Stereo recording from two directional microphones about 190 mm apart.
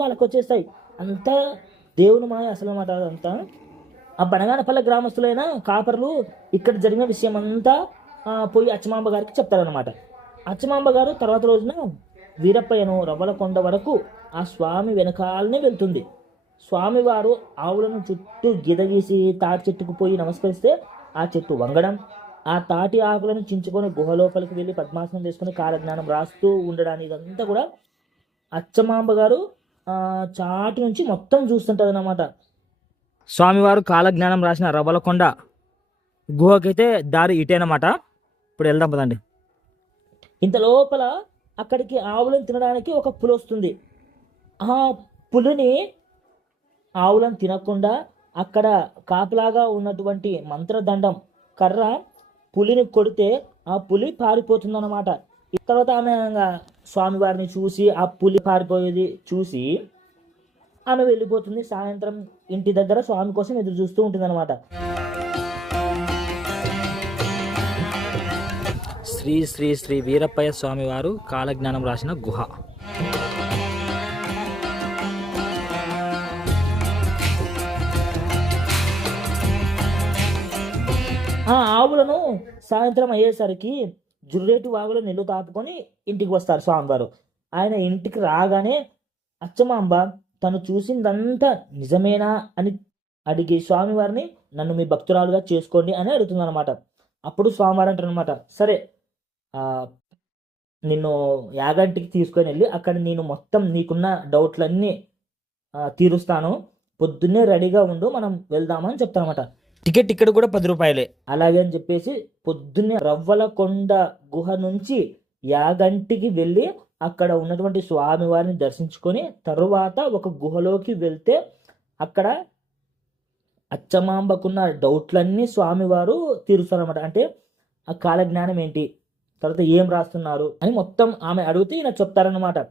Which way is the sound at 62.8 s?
15° right (ahead or behind).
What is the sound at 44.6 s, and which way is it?
A woman's voice, 20° right (ahead or behind).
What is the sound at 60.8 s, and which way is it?
A man's voice, 20° right (ahead or behind).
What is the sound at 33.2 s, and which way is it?
Speech, 5° left (ahead or behind).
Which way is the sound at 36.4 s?
10° left (ahead or behind).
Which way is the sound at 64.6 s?
Centre (ahead or behind).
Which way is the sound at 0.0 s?
20° right (ahead or behind).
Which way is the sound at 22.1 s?
25° right (ahead or behind).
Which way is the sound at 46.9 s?
20° right (ahead or behind).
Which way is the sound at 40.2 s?
15° right (ahead or behind).